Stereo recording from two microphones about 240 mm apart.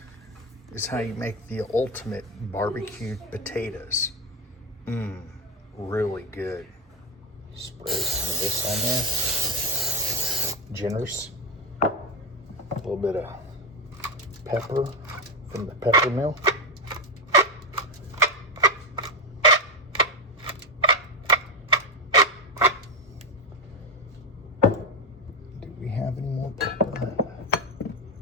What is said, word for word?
This is how you make the ultimate barbecued potatoes. Mmm, really good. Spray some of this on there. Generous. A little bit of pepper from the pepper mill. Do we have any more pepper?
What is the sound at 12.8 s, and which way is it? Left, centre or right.
Speech, centre.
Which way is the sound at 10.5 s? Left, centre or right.
Centre.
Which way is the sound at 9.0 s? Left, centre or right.
Centre.